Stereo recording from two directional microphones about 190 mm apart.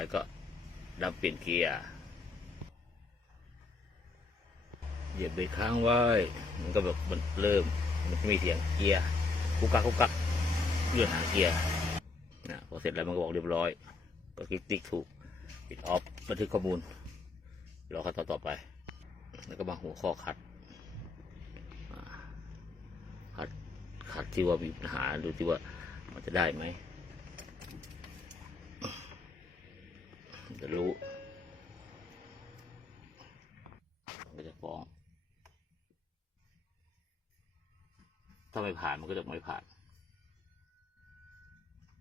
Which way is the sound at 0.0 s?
Centre (ahead or behind).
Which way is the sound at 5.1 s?
15° right (ahead or behind).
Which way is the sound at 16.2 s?
15° right (ahead or behind).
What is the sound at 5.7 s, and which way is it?
Speech, 30° right (ahead or behind).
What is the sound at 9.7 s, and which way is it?
Speech, 5° right (ahead or behind).